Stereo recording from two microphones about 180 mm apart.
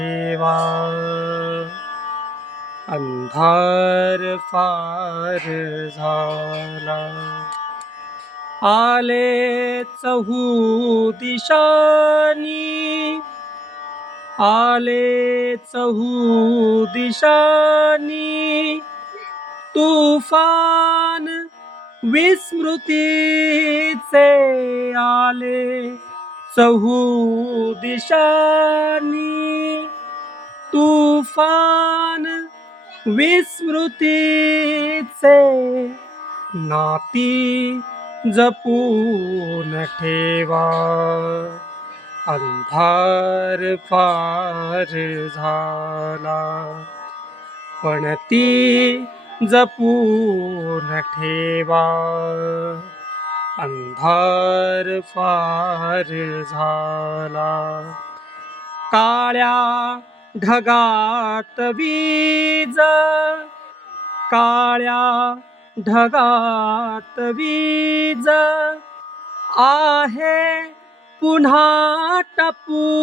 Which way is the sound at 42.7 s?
5° right (ahead or behind).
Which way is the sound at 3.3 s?
Centre (ahead or behind).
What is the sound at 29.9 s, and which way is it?
Music, 35° left (ahead or behind).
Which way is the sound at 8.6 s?
Centre (ahead or behind).